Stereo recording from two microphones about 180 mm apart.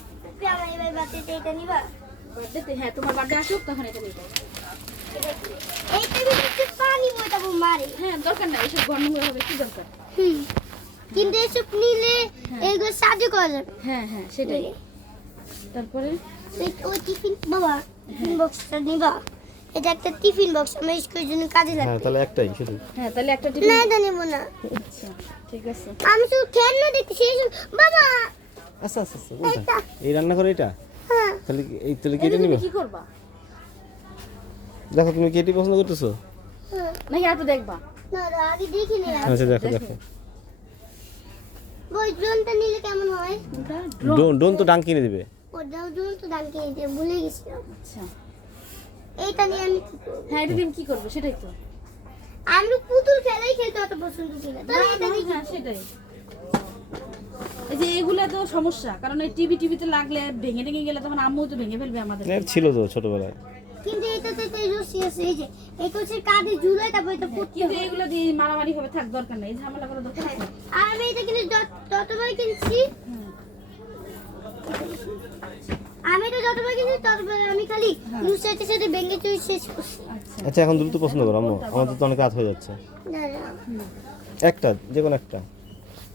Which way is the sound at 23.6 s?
20° left (ahead or behind).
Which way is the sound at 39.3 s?
90° left.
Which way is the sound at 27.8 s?
10° left (ahead or behind).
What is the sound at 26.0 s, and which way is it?
A child's voice, 15° left (ahead or behind).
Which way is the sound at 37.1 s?
20° left (ahead or behind).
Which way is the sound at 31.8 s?
65° left (ahead or behind).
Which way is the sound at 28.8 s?
55° left (ahead or behind).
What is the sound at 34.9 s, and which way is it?
A child's voice, 50° left (ahead or behind).